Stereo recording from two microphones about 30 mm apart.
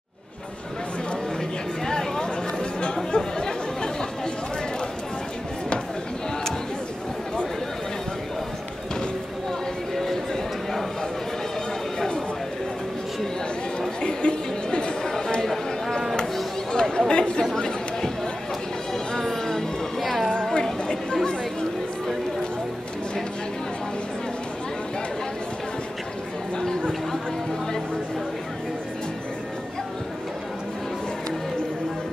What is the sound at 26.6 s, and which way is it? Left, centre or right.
Chatter, left.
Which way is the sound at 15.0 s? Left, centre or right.
Centre.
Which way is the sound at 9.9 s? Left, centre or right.
Centre.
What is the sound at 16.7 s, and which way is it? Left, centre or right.
Chatter, left.